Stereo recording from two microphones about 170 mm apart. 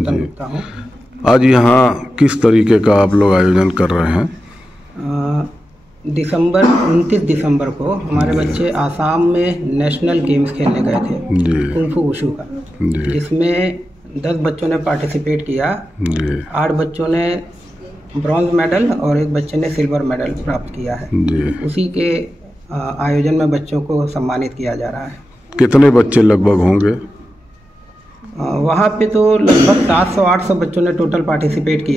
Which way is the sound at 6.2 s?
5° right (ahead or behind).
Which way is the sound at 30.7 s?
10° right (ahead or behind).